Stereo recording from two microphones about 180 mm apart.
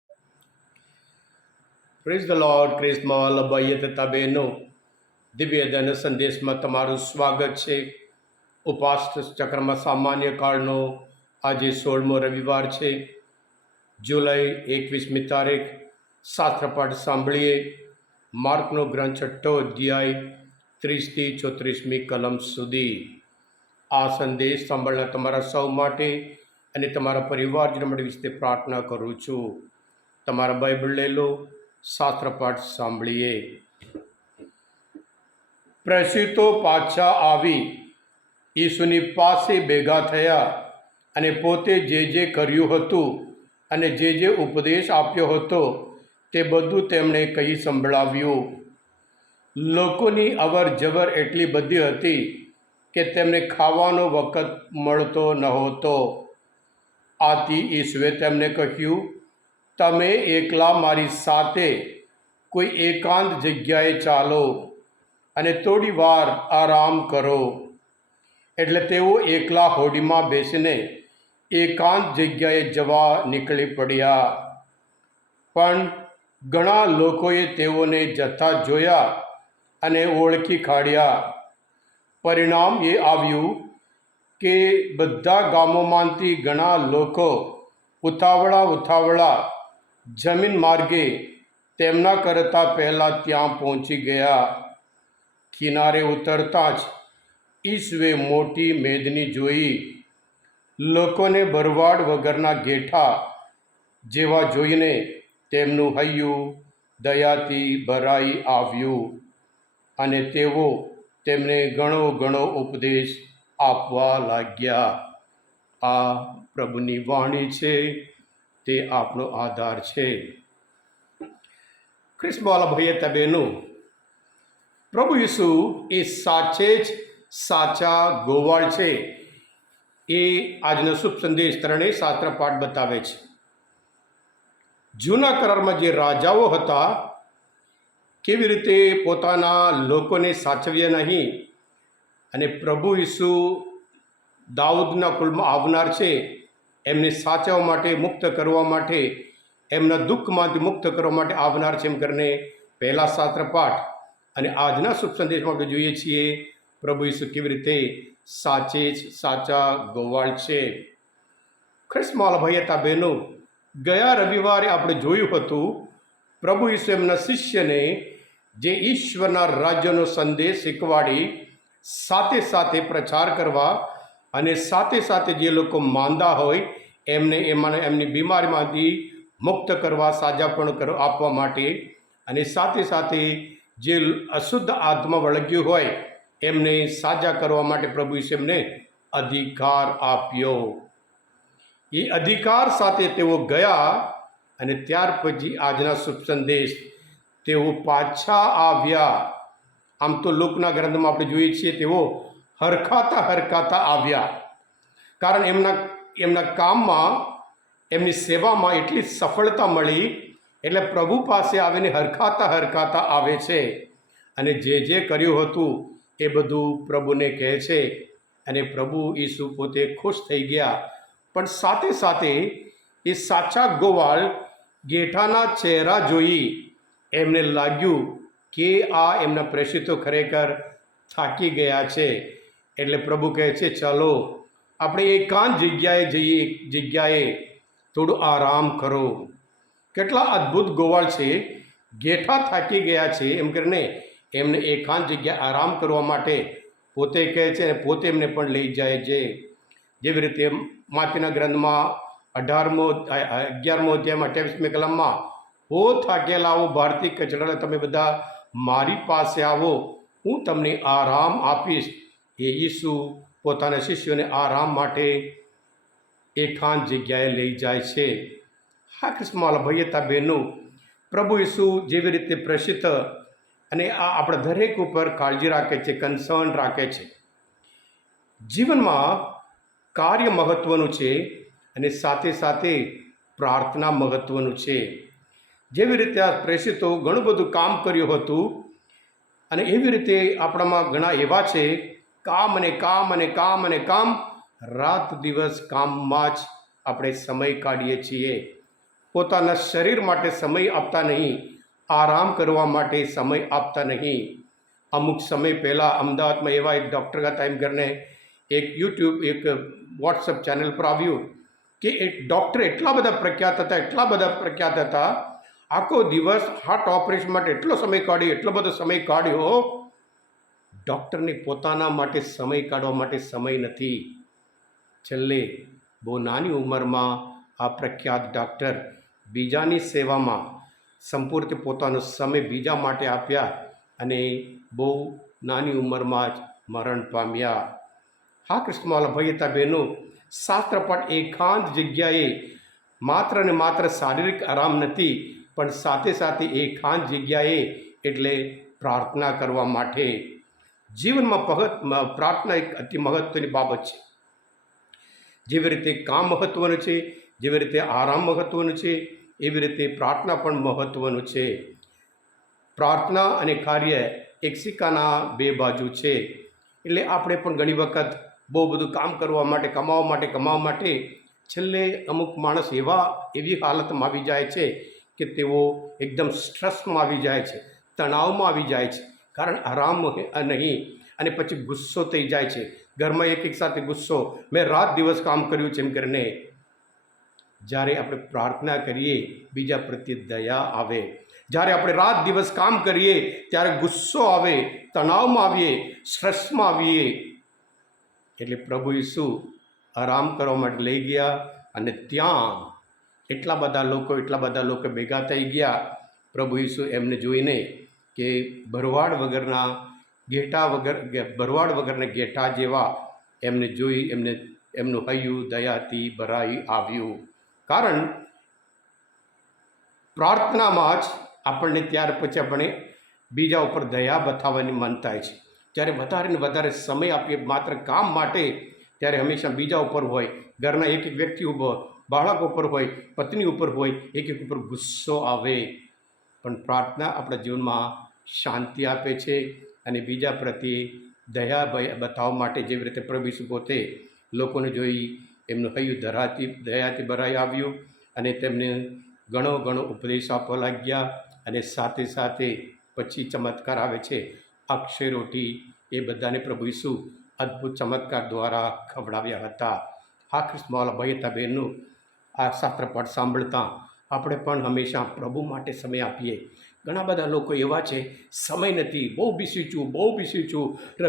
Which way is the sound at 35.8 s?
15° left (ahead or behind).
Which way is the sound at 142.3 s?
20° left (ahead or behind).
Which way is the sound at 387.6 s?
20° left (ahead or behind).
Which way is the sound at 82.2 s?
15° left (ahead or behind).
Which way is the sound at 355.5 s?
15° left (ahead or behind).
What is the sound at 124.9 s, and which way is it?
Speech, 20° left (ahead or behind).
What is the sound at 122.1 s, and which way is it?
Speech, 20° left (ahead or behind).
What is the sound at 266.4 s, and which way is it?
A man's voice, 20° left (ahead or behind).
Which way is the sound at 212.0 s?
20° left (ahead or behind).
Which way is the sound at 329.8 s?
15° left (ahead or behind).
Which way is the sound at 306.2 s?
20° left (ahead or behind).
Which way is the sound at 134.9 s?
20° left (ahead or behind).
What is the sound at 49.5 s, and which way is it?
Speech, 15° left (ahead or behind).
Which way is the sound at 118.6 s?
20° left (ahead or behind).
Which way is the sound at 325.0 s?
20° left (ahead or behind).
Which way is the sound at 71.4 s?
15° left (ahead or behind).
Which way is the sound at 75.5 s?
15° left (ahead or behind).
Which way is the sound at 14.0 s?
20° left (ahead or behind).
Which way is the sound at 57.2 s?
15° left (ahead or behind).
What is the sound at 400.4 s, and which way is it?
A man's voice, 20° left (ahead or behind).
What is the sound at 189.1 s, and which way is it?
Speech, 20° left (ahead or behind).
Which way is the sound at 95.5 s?
15° left (ahead or behind).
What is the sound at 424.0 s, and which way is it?
A man's voice, 20° left (ahead or behind).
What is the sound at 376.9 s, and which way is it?
A man's voice, 15° left (ahead or behind).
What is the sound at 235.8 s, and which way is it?
A man's voice, 20° left (ahead or behind).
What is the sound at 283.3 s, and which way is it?
A man's voice, 15° left (ahead or behind).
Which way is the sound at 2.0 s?
20° left (ahead or behind).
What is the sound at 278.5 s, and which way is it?
A man's voice, 20° left (ahead or behind).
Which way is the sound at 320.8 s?
20° left (ahead or behind).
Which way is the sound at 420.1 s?
20° left (ahead or behind).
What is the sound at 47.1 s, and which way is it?
Speech, 15° left (ahead or behind).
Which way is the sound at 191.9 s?
20° left (ahead or behind).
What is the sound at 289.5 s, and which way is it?
A man's voice, 20° left (ahead or behind).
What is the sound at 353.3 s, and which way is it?
A man's voice, 15° left (ahead or behind).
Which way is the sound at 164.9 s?
20° left (ahead or behind).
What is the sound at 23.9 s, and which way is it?
A man's voice, 20° left (ahead or behind).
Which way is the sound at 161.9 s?
20° left (ahead or behind).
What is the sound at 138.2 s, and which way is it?
Speech, 20° left (ahead or behind).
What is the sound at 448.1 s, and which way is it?
Speech, 20° left (ahead or behind).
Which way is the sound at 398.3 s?
20° left (ahead or behind).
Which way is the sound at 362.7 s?
20° left (ahead or behind).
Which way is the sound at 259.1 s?
20° left (ahead or behind).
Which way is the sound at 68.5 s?
15° left (ahead or behind).